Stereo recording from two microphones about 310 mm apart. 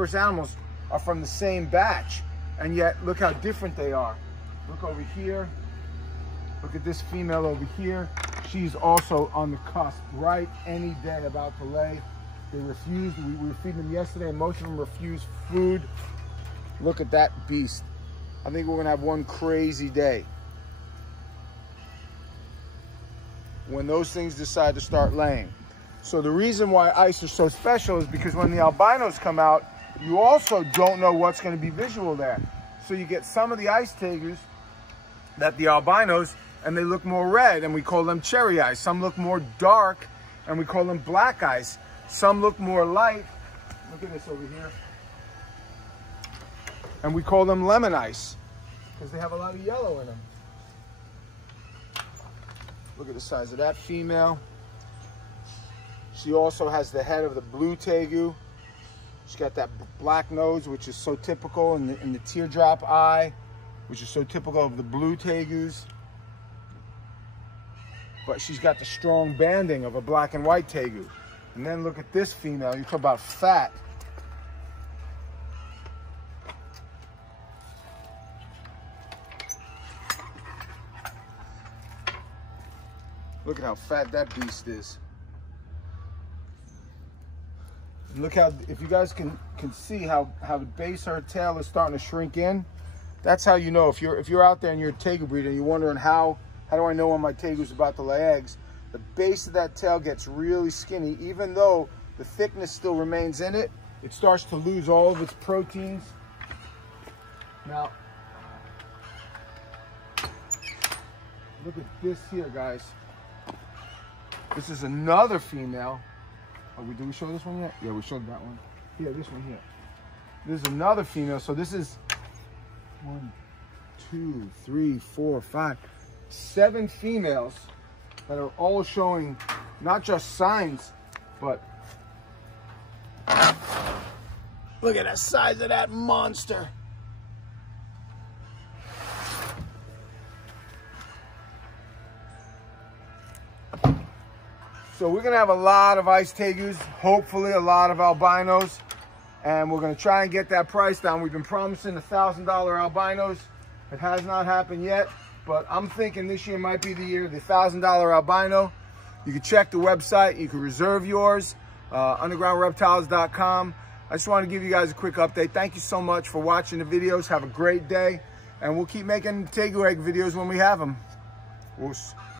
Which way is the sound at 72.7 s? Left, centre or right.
Centre.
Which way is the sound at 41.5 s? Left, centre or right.
Centre.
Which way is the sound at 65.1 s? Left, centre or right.
Centre.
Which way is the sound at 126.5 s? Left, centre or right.
Right.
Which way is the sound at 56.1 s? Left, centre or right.
Centre.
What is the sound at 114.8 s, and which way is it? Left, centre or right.
Speech, centre.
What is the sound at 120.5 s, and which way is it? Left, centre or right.
Speech, centre.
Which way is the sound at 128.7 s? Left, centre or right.
Centre.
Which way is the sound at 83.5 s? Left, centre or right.
Centre.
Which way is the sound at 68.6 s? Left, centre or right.
Left.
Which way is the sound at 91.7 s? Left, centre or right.
Centre.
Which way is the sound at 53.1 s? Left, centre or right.
Centre.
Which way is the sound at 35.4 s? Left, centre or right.
Centre.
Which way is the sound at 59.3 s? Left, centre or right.
Centre.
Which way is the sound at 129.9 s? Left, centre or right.
Centre.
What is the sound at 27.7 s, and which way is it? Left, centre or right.
Speech, centre.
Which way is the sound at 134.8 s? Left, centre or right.
Centre.